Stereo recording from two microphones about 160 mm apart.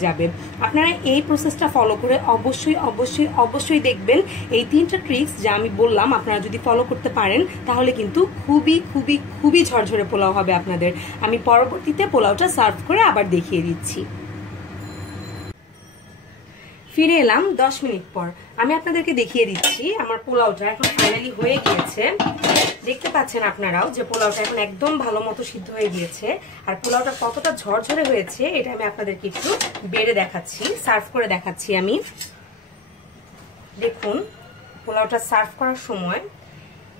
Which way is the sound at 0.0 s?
50° left (ahead or behind).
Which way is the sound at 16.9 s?
60° left (ahead or behind).